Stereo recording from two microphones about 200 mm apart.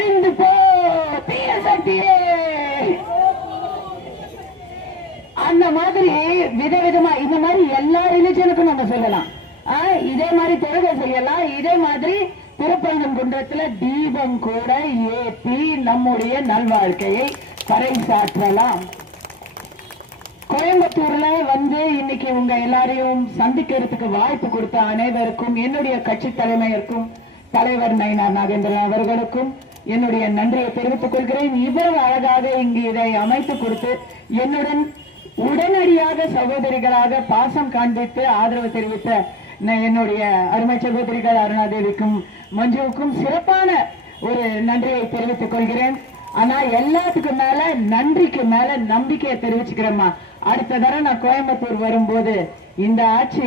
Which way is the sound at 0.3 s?
30° left (ahead or behind).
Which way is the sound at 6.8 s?
25° left (ahead or behind).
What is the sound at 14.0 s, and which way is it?
Speech, 30° left (ahead or behind).